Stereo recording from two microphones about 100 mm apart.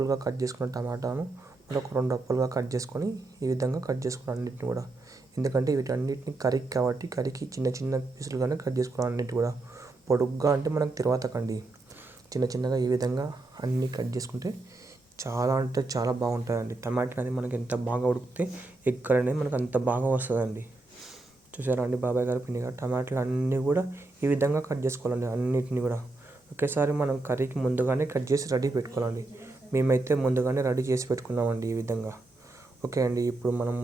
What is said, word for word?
Cut చేసుకున్న టమాటాను మరొక రెండు రప్పలుగా కట్ చేసుకొని ఈ విధంగా కట్ చేసుకున్నాను అన్నిటిని కూడా. ఎందుకంటే వీటన్నిటిని కర్రీకి కాబట్టి కర్రీకి చిన్న చిన్న పీసులుగానే కట్ చేసుకున్నాను అన్నిటి కూడా. పొడుగ్గా అంటే మనకు తర్వాతకండి, చిన్న చిన్నగా ఈ విధంగా అన్నీ కట్ చేసుకుంటే చాలా అంటే చాలా బాగుంటుందండి. టమాటా అనేది మనకి ఎంత బాగా ఉడికితే ఎగ్ అనేది మనకు అంత బాగా వస్తుందండి. చూసారా అండి బాబాయ్ గారు పిన్ని గారు, టమాటాలు అన్నీ కూడా ఈ విధంగా కట్ చేసుకోవాలండి. అన్నిటిని కూడా ఒకేసారి మనం కర్రీకి ముందుగానే కట్ చేసి రెడీ పెట్టుకోవాలండి. మేమైతే ముందుగానే రెడీ చేసి పెట్టుకున్నామండి ఈ విధంగా. ఓకే అండి, ఇప్పుడు మనం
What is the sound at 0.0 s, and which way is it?
Speech, 35° right (ahead or behind).